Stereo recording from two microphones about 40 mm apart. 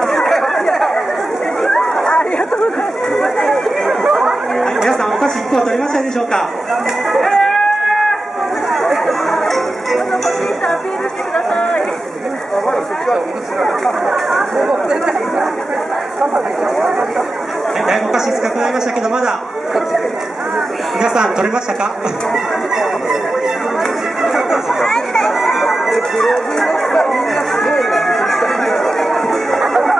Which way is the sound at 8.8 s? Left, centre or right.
Centre.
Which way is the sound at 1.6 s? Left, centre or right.
Centre.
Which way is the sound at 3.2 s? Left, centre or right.
Centre.